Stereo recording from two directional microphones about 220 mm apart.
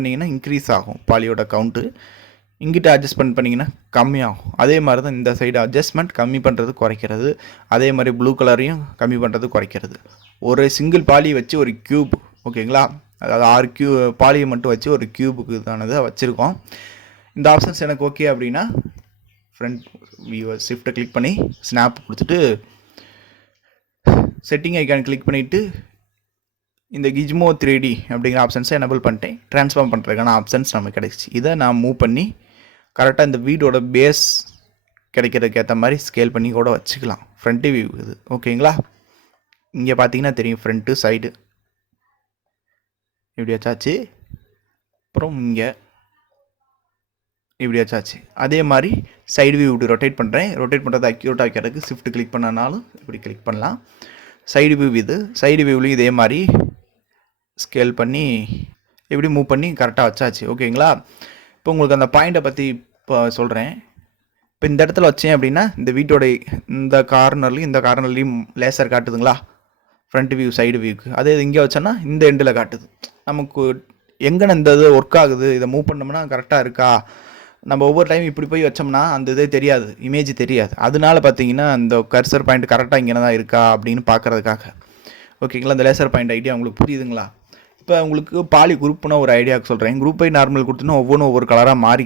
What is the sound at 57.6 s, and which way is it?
Speech, 45° right (ahead or behind).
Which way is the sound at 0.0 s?
40° right (ahead or behind).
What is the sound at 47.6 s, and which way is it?
Speech, 45° right (ahead or behind).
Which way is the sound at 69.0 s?
40° right (ahead or behind).